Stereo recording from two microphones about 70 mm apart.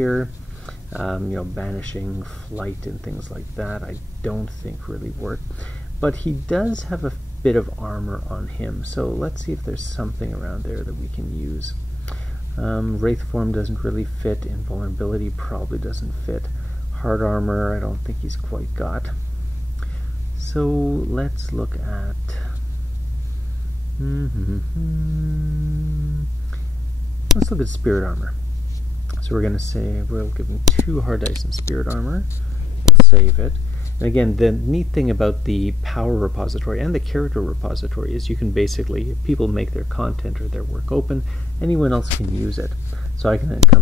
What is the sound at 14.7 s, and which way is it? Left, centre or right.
Speech, centre.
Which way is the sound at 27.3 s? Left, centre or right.
Centre.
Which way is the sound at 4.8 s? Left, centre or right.
Centre.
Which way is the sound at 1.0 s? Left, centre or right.
Centre.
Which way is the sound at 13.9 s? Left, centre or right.
Centre.